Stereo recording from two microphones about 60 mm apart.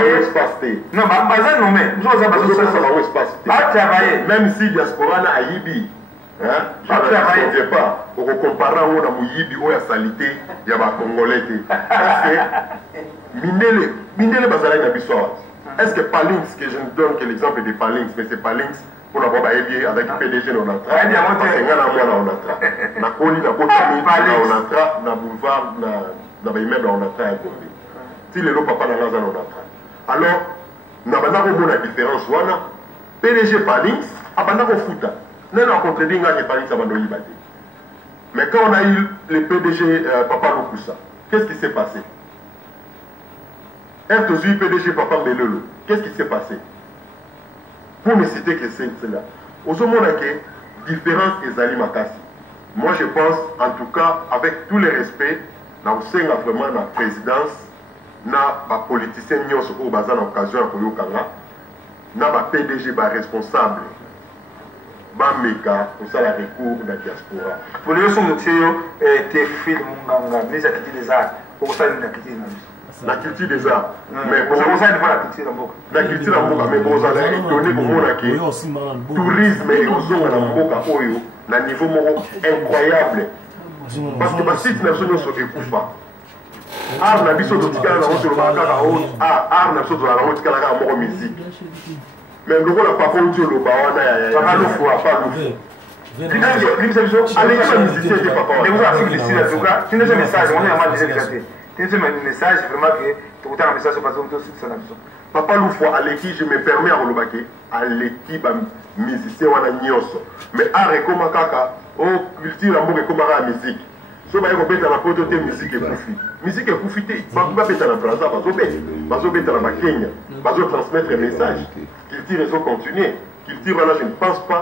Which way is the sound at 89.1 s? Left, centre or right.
Left.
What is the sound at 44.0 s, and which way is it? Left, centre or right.
A man's voice, left.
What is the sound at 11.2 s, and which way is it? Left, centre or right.
A man's voice, left.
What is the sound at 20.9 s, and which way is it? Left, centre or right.
A man's voice, left.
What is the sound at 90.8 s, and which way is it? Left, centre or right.
Speech, left.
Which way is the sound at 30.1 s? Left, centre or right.
Left.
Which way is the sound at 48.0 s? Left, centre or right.
Left.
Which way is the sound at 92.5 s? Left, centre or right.
Left.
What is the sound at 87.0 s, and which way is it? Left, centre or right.
Speech, left.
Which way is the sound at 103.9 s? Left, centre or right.
Left.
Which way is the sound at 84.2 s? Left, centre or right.
Left.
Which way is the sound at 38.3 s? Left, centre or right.
Left.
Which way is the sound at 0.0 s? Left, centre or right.
Left.